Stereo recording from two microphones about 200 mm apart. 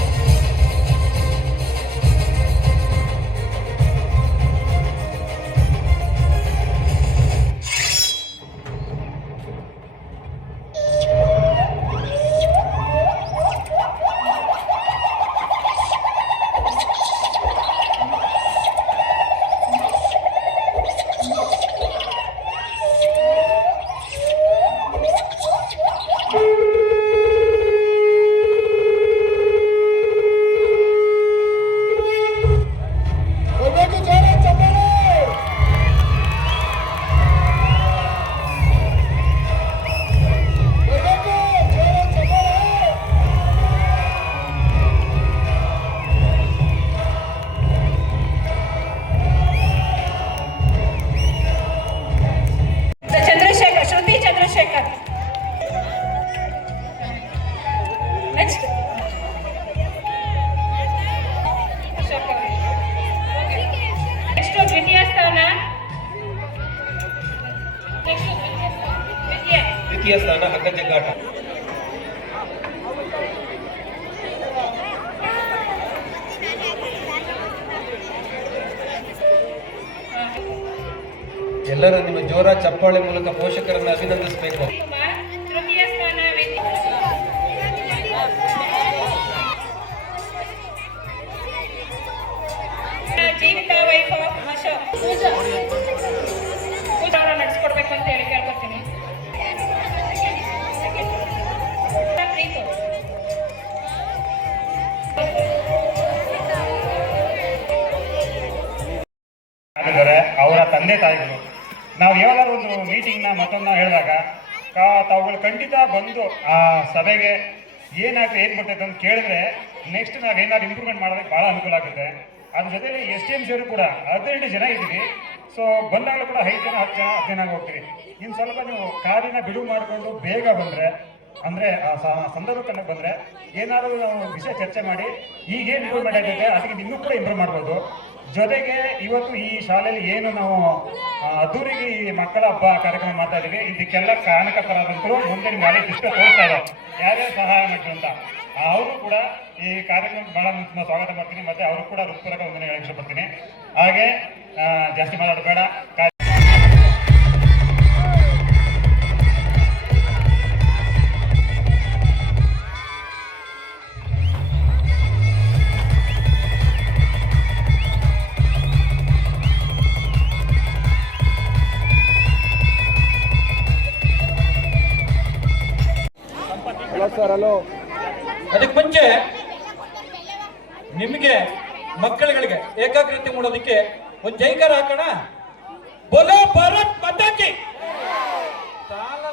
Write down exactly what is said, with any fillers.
द्वितीय स्थान हक्काचे गाठा ಎಲ್ಲರೂ ನಿಮ್ಮ ಜೋರ ಚಪ್ಪಾಳೆ ಮೂಲಕ ಪೋಷಕರನ್ನು ಅಭಿನಂದಿಸಬೇಕು. ತೃತೀಯ ಸ್ಥಾನ ಜೀವಿತಾ ವೈಫ್ ಆಫ್ ಅಶೋಕ್ ಪೂಜಾ ನಡೆಸ್ಕೊಡ್ಬೇಕು ಅಂತ ಹೇಳಿ ಕೇಳ್ಕೊತೀನಿ. ಅವರ ತಂದೆ ತಾಯಿಗಳು ನಾವು ಯಾವಾಗಾದ್ರೂ ಒಂದು ಮೀಟಿಂಗ್ನ ಮತ್ತೊಂದು ಹೇಳಿದಾಗ ತಾವುಗಳು ಖಂಡಿತ ಬಂದು ಆ ಸಭೆಗೆ ಏನಾಗ್ತದೆ ಏನು ಬರ್ತೈತೆ ಅಂತ ಕೇಳಿದ್ರೆ ನೆಕ್ಸ್ಟ್ ನಾವು ಏನಾದ್ರು ಇಂಪ್ರೂವ್ಮೆಂಟ್ ಮಾಡೋದಕ್ಕೆ ಭಾಳ ಅನುಕೂಲ ಆಗುತ್ತೆ. ಅದ್ರ ಜೊತೆಲಿ ಎಸ್ ಟಿ ಎಮ್ ಸಿಯವರು ಕೂಡ ಹದಿನೆಂಟು ಜನ ಇದ್ದೀವಿ. ಸೊ ಬಂದಾಗಲೂ ಕೂಡ ಐದು ಜನ ಹತ್ತು ಜನ ಹತ್ತು ಜನ ಹೋಗ್ತೀವಿ. ಇನ್ನು ಸ್ವಲ್ಪ ನೀವು ಕಾರಿನ ಬಿಡುವು ಮಾಡಿಕೊಂಡು ಬೇಗ ಬಂದರೆ ಅಂದರೆ ಆ ಸಂದರ್ಭಕ್ಕೆ ಬಂದರೆ ಏನಾದರೂ ನಾವು ವಿಷಯ ಚರ್ಚೆ ಮಾಡಿ ಈಗೇನು ಇಂಪ್ರೂವ್ಮೆಂಟ್ ಆಗಿದೆ ಅದಕ್ಕೆ ಇನ್ನೂ ಕೂಡ ಇಂಪ್ರೂವ್ ಮಾಡ್ಬೋದು. ಜೊತೆಗೆ ಇವತ್ತು ಈ ಶಾಲೆಯಲ್ಲಿ ಏನು ನಾವು ಅದ್ದೂರಿಗೆ ಈ ಮಕ್ಕಳ ಹಬ್ಬ ಕಾರ್ಯಕ್ರಮ ಮಾಡ್ತಾ ಇದ್ದೀವಿ, ಇದಕ್ಕೆಲ್ಲ ಕಾರಣಕರ್ತರಾದಂತರು ಮುಂದೆ ನಿಮ್ಗೆ ಇಷ್ಟ ತೋರಿಸ್ತಾ ಇದ್ದಾರೆ ಯಾರ್ಯಾರು ಸಹಾಯ ಮಾಡ್ತೀವಿ ಅಂತ. ಅವರು ಕೂಡ ಈ ಕಾರ್ಯಕ್ರಮಕ್ಕೆ ಭಾಳ ಸ್ವಾಗತ ಮಾಡ್ತೀನಿ ಮತ್ತು ಅವರು ಕೂಡ ಹೃತ್ಪೂರ್ವಕ ವಂದನೆ ಹೇಳಕ್ಕೆ ಇಷ್ಟಪಡ್ತೀನಿ. ಹಾಗೆ ಜಾಸ್ತಿ ಮಾತಾಡಬೇಡ. ಅದಕ್ಕೆ ಮುಂಚೆ ನಿಮಗೆ ಮಕ್ಕಳುಗಳಿಗೆ ಏಕಾಗ್ರತೆ ಮೂಡೋದಕ್ಕೆ ಒಂದು ಜೈಕಾರ ಹಾಕೋಣ. ಬೋಲೋ ಭಾರತ್ ಮಾತಾ ಕಿ.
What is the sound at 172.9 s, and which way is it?
Music, 70° right (ahead or behind).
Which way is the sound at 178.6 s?
60° left (ahead or behind).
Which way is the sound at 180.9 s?
60° left (ahead or behind).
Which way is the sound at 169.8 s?
65° right (ahead or behind).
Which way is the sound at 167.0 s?
70° right (ahead or behind).